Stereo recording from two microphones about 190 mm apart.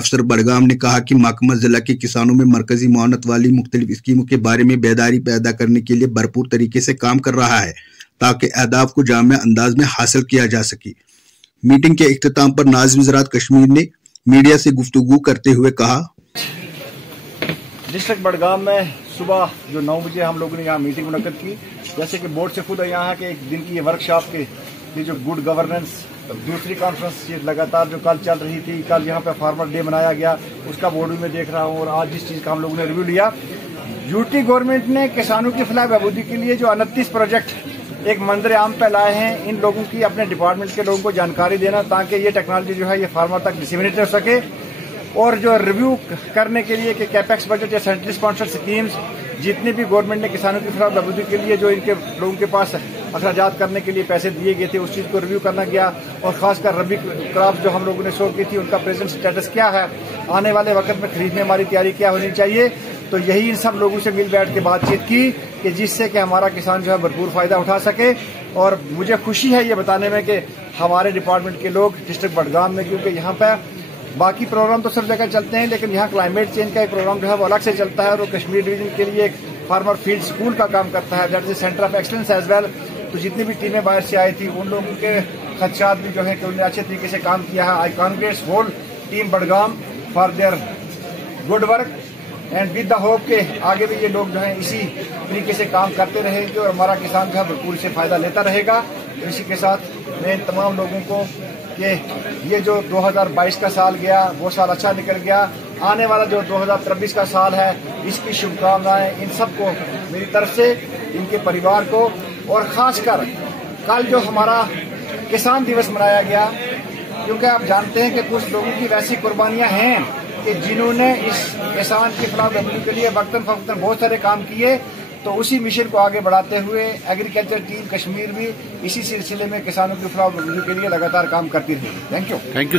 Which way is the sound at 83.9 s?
25° left (ahead or behind).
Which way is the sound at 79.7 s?
20° left (ahead or behind).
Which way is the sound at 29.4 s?
20° left (ahead or behind).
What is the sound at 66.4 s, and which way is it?
A man's voice, 20° left (ahead or behind).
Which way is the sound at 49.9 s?
10° left (ahead or behind).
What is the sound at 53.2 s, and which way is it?
A man's voice, 20° left (ahead or behind).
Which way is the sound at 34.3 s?
15° left (ahead or behind).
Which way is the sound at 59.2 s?
20° left (ahead or behind).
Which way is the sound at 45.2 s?
15° left (ahead or behind).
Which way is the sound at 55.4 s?
15° left (ahead or behind).